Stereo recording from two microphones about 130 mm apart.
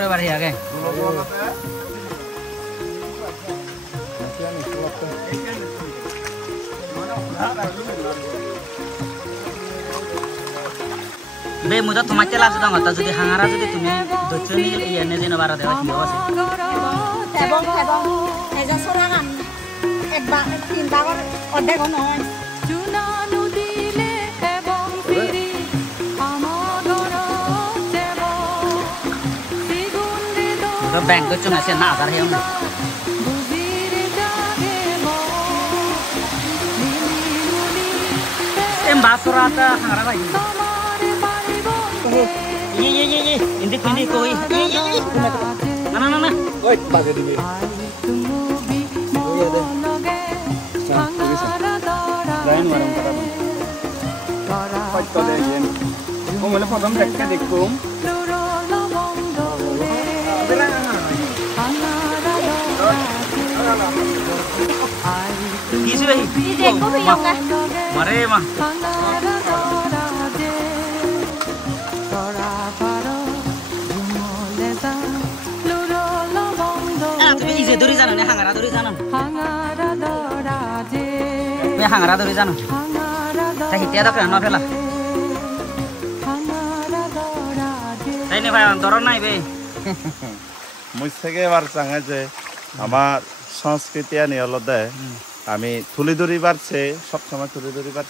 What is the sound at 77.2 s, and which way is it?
Music, 40° left (ahead or behind).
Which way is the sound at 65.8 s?
10° left (ahead or behind).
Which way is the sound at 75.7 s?
Centre (ahead or behind).